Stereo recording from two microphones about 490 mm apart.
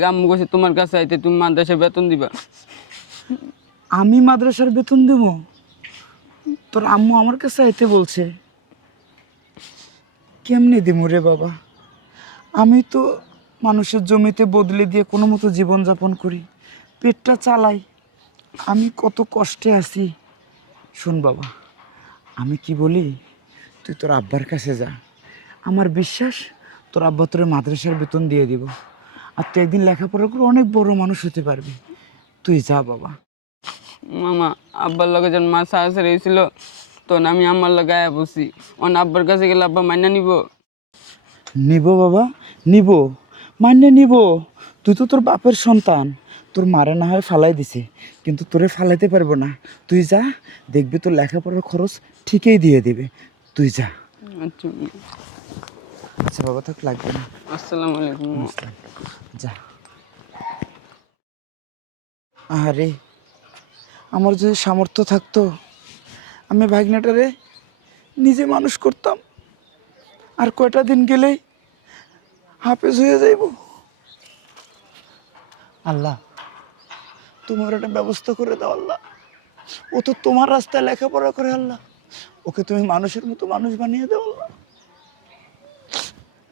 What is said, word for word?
আম্মু কইছে তোমার কাছে আইতে তুমি মাদ্রাসার বেতন দিবা। আমি মাদ্রাসার বেতন দেব? তোর আম্মু আমার কাছে আইতে বলছে? কেমনে দিমু রে বাবা? আমি তো মানুষের জমিতে বদলে দিয়ে কোনো মতো জীবনযাপন করি, পেটটা চালাই, আমি কত কষ্টে আছি। শোন বাবা, আমি কি বলি, তুই তোর আব্বার কাছে যা, আমার বিশ্বাস তোর আব্বা তোর মাদ্রাসার বেতন দিয়ে দিব, আর তুই একদিন লেখাপড়া করে অনেক বড় মানুষ হতে পারবি। তুই যা বাবা। মামা আব্বার লগে যখন মা সাহায্য হয়েছিল তখন আমি আমার লগে আয়া বসি, অন আব্বার কাছে গেলে আব্বা মাইনা নিব? নিব বাবা, নিব, মাইনে নিব। তুই তো তোর বাপের সন্তান, তোর মারে না হয় ফালাই দিছে, কিন্তু তোরে ফালাইতে পারবো না। তুই যা, দেখবি তোর লেখাপড়ার খরচ ঠিকই দিয়ে দিবে। তুই যা। আচ্ছা আচ্ছা বাবা, থাক, লাগবে না। আসসালামু আলাইকুম। যা। আরে আমার যদি সামর্থ্য থাকতো আমি ভাগনাটারে নিজে মানুষ করতাম, আর কয়টা দিন গেলেই হাফেজ হয়ে যাইব। আল্লাহ তোমার একটা ব্যবস্থা করে দাও আল্লাহ। ও তো তোমার রাস্তায় লেখাপড়া করে আল্লাহ, ওকে তুমি মানুষের মতো মানুষ বানিয়ে দাও আল্লাহ।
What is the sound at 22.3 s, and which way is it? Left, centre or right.
Speech, right.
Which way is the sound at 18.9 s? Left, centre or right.
Right.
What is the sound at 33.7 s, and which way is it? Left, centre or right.
Speech, left.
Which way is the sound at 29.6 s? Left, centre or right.
Right.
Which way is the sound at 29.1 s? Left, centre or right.
Right.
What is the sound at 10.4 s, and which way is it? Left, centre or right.
Speech, right.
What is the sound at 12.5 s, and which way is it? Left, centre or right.
Speech, right.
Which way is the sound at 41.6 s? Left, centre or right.
Centre.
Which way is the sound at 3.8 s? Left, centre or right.
Right.